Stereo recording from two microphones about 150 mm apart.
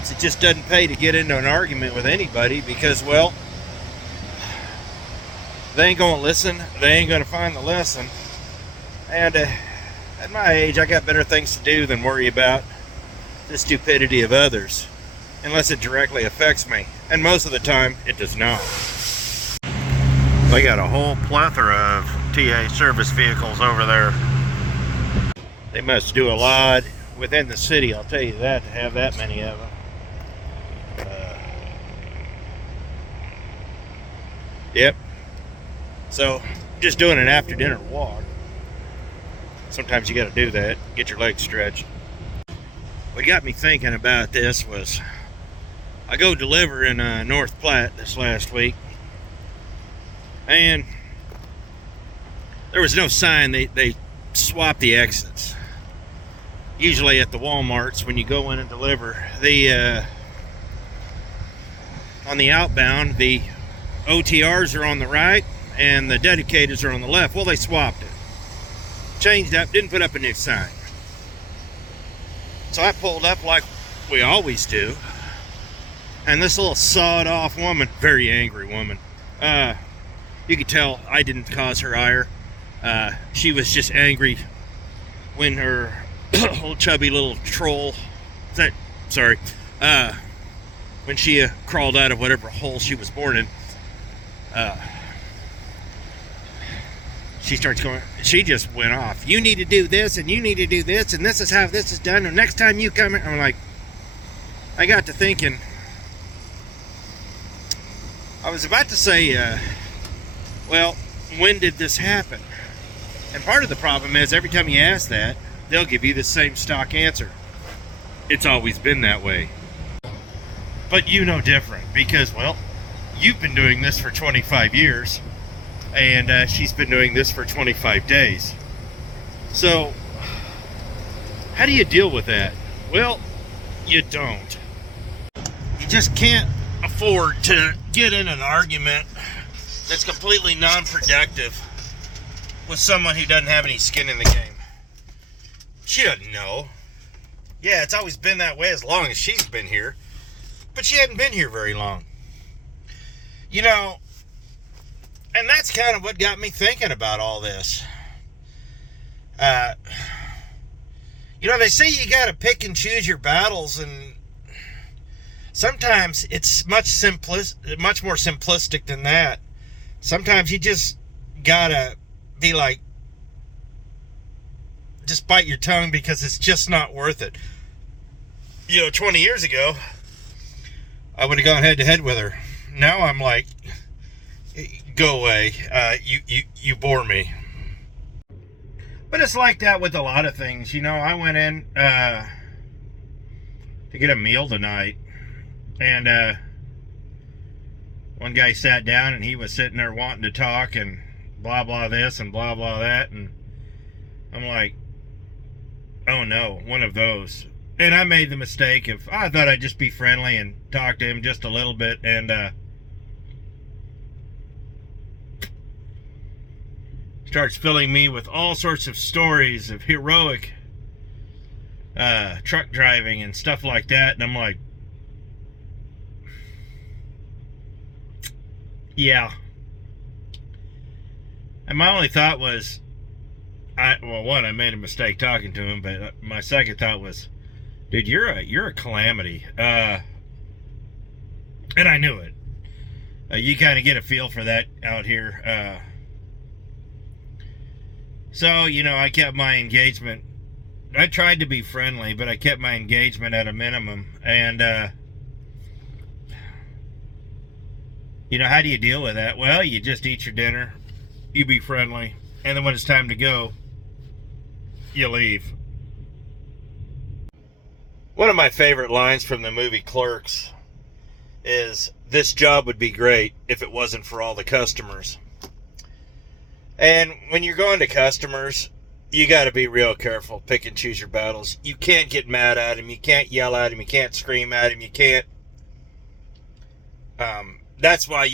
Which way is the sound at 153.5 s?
10° left (ahead or behind).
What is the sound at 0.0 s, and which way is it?
Speech, 15° left (ahead or behind).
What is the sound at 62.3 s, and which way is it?
Speech, 15° left (ahead or behind).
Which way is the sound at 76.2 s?
20° left (ahead or behind).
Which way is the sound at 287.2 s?
10° left (ahead or behind).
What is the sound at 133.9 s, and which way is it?
Speech, 10° right (ahead or behind).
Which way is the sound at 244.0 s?
20° right (ahead or behind).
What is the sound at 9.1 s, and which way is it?
Speech, 15° left (ahead or behind).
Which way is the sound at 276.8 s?
15° left (ahead or behind).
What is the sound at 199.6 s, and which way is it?
Speech, 15° right (ahead or behind).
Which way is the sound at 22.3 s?
5° left (ahead or behind).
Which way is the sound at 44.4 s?
10° left (ahead or behind).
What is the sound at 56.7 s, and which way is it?
Speech, 15° left (ahead or behind).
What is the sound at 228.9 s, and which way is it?
Speech, 15° right (ahead or behind).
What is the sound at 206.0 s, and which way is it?
A man's voice, 20° right (ahead or behind).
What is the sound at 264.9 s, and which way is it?
Speech, 15° right (ahead or behind).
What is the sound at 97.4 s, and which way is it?
Speech, 15° left (ahead or behind).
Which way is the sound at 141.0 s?
Centre (ahead or behind).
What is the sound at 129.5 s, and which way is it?
Speech, 15° right (ahead or behind).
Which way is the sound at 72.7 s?
20° left (ahead or behind).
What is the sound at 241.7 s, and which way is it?
Speech, 15° right (ahead or behind).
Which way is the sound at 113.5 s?
15° left (ahead or behind).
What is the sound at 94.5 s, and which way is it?
Speech, 15° left (ahead or behind).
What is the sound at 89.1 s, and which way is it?
Speech, 10° left (ahead or behind).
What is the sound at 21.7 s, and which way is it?
Speech, 5° left (ahead or behind).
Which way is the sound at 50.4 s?
10° left (ahead or behind).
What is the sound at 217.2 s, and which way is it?
Speech, 15° right (ahead or behind).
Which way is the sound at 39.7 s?
10° left (ahead or behind).